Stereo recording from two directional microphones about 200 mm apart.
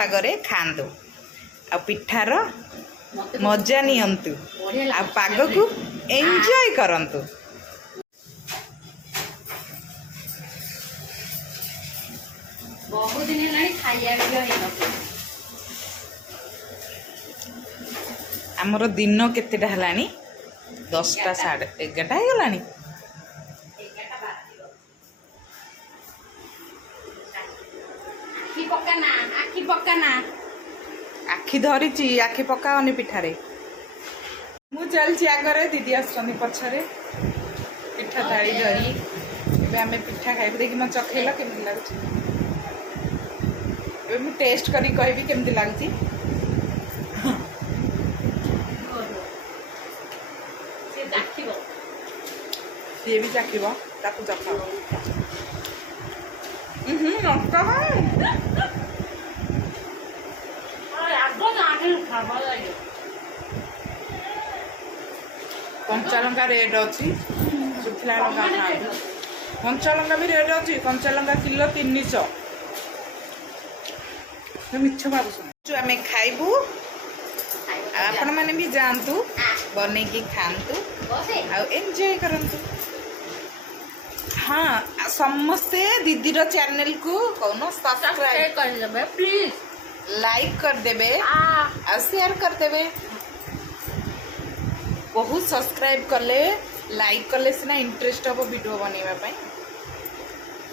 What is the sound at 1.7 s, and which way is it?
A woman's voice, 5° left (ahead or behind).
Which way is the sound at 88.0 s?
15° right (ahead or behind).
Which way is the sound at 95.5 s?
20° right (ahead or behind).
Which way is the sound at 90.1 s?
20° right (ahead or behind).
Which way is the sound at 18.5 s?
Centre (ahead or behind).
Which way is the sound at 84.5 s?
15° right (ahead or behind).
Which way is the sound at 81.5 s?
20° right (ahead or behind).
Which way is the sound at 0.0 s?
5° left (ahead or behind).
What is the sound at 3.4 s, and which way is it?
A woman's voice, 5° left (ahead or behind).